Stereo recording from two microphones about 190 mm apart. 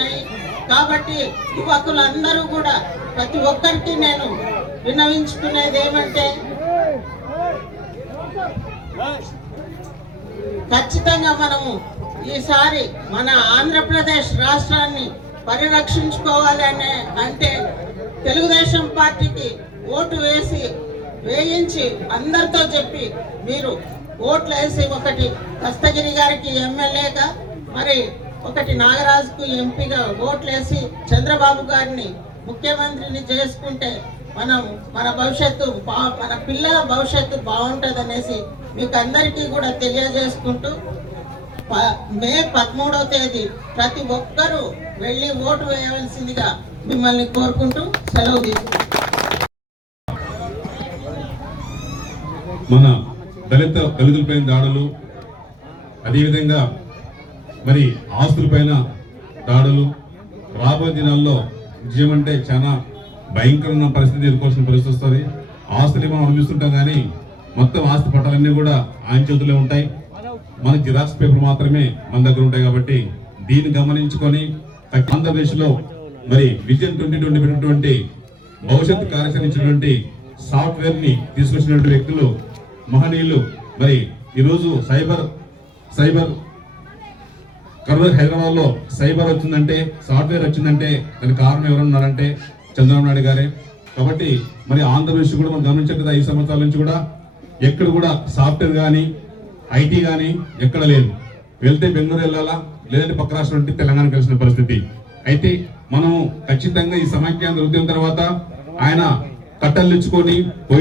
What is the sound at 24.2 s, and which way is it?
A woman's voice, 25° right (ahead or behind).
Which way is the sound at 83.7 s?
60° right (ahead or behind).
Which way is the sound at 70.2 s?
60° right (ahead or behind).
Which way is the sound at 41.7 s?
30° right (ahead or behind).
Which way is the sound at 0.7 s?
30° right (ahead or behind).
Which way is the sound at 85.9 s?
60° right (ahead or behind).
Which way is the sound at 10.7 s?
30° right (ahead or behind).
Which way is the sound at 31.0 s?
30° right (ahead or behind).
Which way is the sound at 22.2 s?
25° right (ahead or behind).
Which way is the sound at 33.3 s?
30° right (ahead or behind).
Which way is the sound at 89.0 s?
60° right (ahead or behind).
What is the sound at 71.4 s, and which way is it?
A man's voice, 60° right (ahead or behind).